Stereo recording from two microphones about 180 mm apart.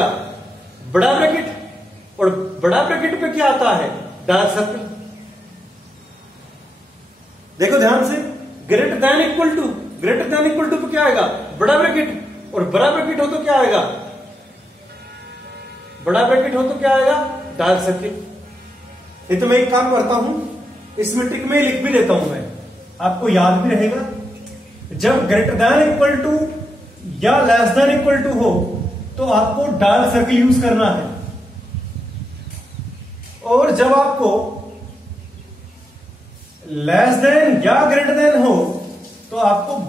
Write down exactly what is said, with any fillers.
बड़ा ब्रैकेट, और बड़ा ब्रैकेट पे क्या आता है? Dark circle. देखो ध्यान से, greater than equal to, greater than equal to पे क्या आएगा? बड़ा ब्रैकेट, और बड़ा ब्रैकेट हो तो क्या आएगा? बड़ा ब्रैकेट हो तो क्या आएगा? Dark circle. ये तो मैं एक काम करता हूं, इसमें ट्रिक में लिख भी देता हूं, मैं आपको याद भी रहेगा। जब ग्रेटर देन इक्वल टू या लेस देन इक्वल टू हो तो आपको डार्क सर्किल यूज करना है, और जब आपको लेस देन या ग्रेटर देन हो तो आपको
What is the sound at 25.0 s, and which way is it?
A man's voice, centre (ahead or behind).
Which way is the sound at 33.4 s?
5° right (ahead or behind).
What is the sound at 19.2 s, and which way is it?
A man's voice, 15° right (ahead or behind).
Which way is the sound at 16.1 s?
5° right (ahead or behind).